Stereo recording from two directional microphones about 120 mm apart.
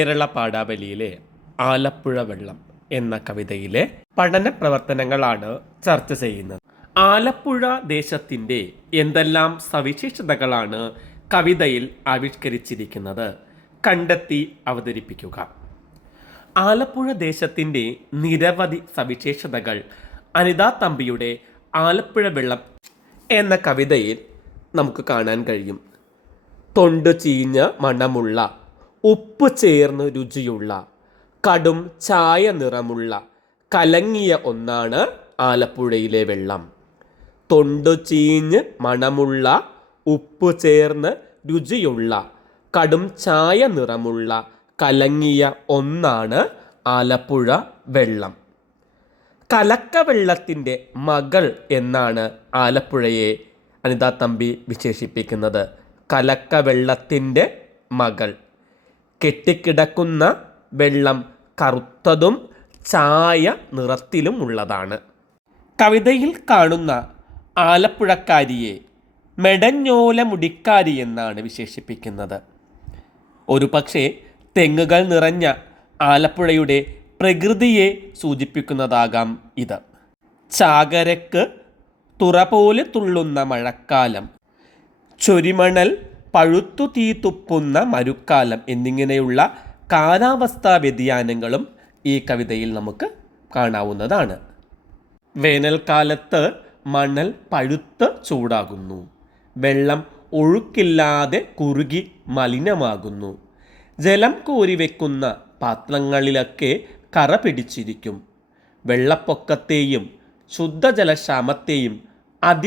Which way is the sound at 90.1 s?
5° right (ahead or behind).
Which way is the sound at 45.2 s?
40° left (ahead or behind).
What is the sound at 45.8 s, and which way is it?
Speech, 25° left (ahead or behind).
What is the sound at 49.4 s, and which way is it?
A man's voice, 25° left (ahead or behind).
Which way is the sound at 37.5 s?
25° left (ahead or behind).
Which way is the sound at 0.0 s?
5° left (ahead or behind).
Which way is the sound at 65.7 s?
Centre (ahead or behind).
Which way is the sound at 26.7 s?
20° left (ahead or behind).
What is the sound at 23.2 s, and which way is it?
Speech, 20° left (ahead or behind).